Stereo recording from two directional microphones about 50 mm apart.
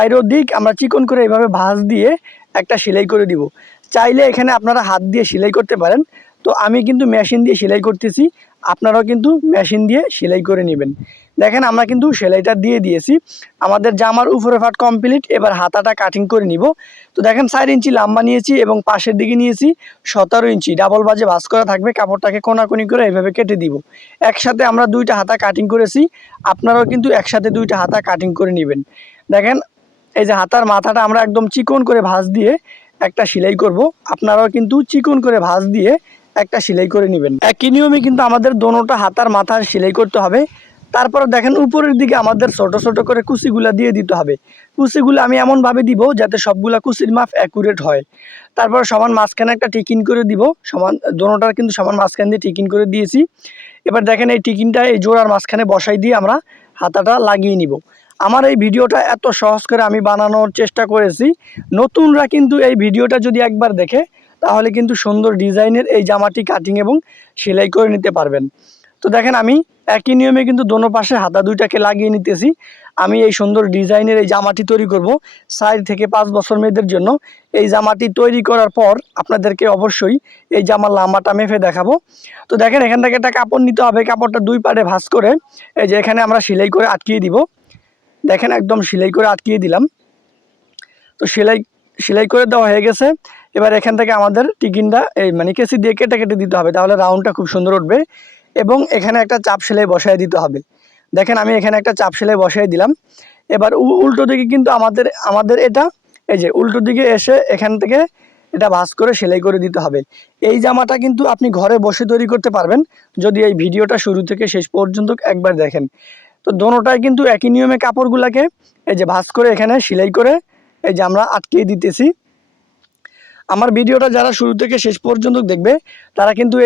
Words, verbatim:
চারদিক আমরা চিকন করে এইভাবে ভাঁজ দিয়ে একটা সেলাই করে দিব। চাইলে এখানে আপনারা হাত দিয়ে সেলাই করতে পারেন, তো আমি কিন্তু মেশিন দিয়ে সেলাই করতেছি, আপনারাও কিন্তু মেশিন দিয়ে সেলাই করে নেবেন। দেখেন আমরা কিন্তু সেলাইটা দিয়ে দিয়েছি, আমাদের জামার উপরে পার্ট কমপ্লিট। এবার হাতাটা কাটিং করে নিব। তো দেখেন চার ইঞ্চি লম্বা নিয়েছি এবং পাশের দিকে নিয়েছি সতেরো ইঞ্চি, ডাবল বাজে ভাঁজ করা থাকবে। কাপড়টাকে কোনাকুনি করে এইভাবে কেটে দিব। একসাথে আমরা দুইটা হাতা কাটিং করেছি, আপনারাও কিন্তু একসাথে দুইটা হাতা কাটিং করে নেবেন। দেখেন এই যে হাতার মাথাটা আমরা একদম চিকন করে ভাঁজ দিয়ে একটা সেলাই করব, আপনারাও কিন্তু চিকন করে ভাঁজ দিয়ে একটা সেলাই করে নেবেন। একই নিয়মে কিন্তু আমাদের দোনোটা হাতার মাথার সেলাই করতে হবে। তারপর দেখেন উপরের দিকে আমাদের ছোট ছোট করে কুচিগুলা দিয়ে দিতে হবে। কুচিগুলো আমি এমনভাবে দিব যাতে সবগুলা কুচির মাপ অ্যাকুরেট হয়। তারপর সমান মাঝখানে একটা টিকিন করে দিব, সমান দোনোটার কিন্তু সমান মাঝখান দিয়ে টিকিন করে দিয়েছি। এবার দেখেন এই টিকিনটা এই জোড়ার মাঝখানে বসাই দিয়ে আমরা হাতাটা লাগিয়ে নিব। আমার এই ভিডিওটা এত সহজ করে আমি বানানোর চেষ্টা করেছি, নতুনরা কিন্তু এই ভিডিওটা যদি একবার দেখে তাহলে কিন্তু সুন্দর ডিজাইনের এই জামাটি কাটিং এবং সেলাই করে নিতে পারবেন। তো দেখেন আমি একই নিয়মে কিন্তু দোনো পাশে হাতা দুইটাকে লাগিয়ে নিতেছি। আমি এই সুন্দর ডিজাইনের এই জামাটি তৈরি করব চার থেকে পাঁচ বছর মেয়েদের জন্য। এই জামাটি তৈরি করার পর আপনাদেরকে অবশ্যই এই জামার লম্বাটা মেপে দেখাবো। তো দেখেন এখান থেকে একটা কাপড় নিতে হবে, কাপড়টা দুই পাটে ভাঁজ করে এই যে এখানে আমরা সেলাই করে আটকিয়ে দিব। দেখেন একদম সেলাই করে আটকিয়ে দিলাম। তো সেলাই সেলাই করে দেওয়া হয়ে গেছে। এবার এখান থেকে আমাদের টিকিনটা এই মানে কেসি দিয়ে কেটে কেটে দিতে হবে, তাহলে রাউন্ডটা খুব সুন্দর উঠবে। এবং এখানে একটা চাপ সেলাই বসায় দিতে হবে। দেখেন আমি এখানে একটা চাপ সেলাই বসাই দিলাম। এবার উল্টো দিকে কিন্তু আমাদের আমাদের এটা এই যে উল্টো দিকে এসে এখান থেকে এটা ভাঁজ করে সেলাই করে দিতে হবে। এই জামাটা কিন্তু আপনি ঘরে বসে তৈরি করতে পারবেন যদি এই ভিডিওটা শুরু থেকে শেষ পর্যন্ত একবার দেখেন। তো দোনোটাই কিন্তু একই নিয়মে কাপড়গুলোকে এই যে ভাঁজ করে এখানে সেলাই করে এই যে আমরা আটকিয়ে দিতেছি। আমার ভিডিওটা যারা শুরু থেকে শেষ পর্যন্ত দেখবে তারা কিন্তু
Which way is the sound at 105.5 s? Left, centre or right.
Left.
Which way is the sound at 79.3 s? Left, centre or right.
Left.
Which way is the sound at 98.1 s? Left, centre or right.
Left.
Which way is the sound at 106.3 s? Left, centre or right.
Left.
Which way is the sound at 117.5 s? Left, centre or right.
Centre.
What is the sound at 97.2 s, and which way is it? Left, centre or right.
A man's voice, left.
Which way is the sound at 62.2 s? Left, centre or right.
Left.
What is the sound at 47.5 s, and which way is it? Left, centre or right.
Speech, left.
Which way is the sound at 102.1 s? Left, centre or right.
Left.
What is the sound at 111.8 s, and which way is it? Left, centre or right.
Speech, left.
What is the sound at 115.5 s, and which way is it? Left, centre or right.
Speech, left.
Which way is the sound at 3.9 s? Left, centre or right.
Left.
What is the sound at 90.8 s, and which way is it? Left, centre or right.
Whispering, left.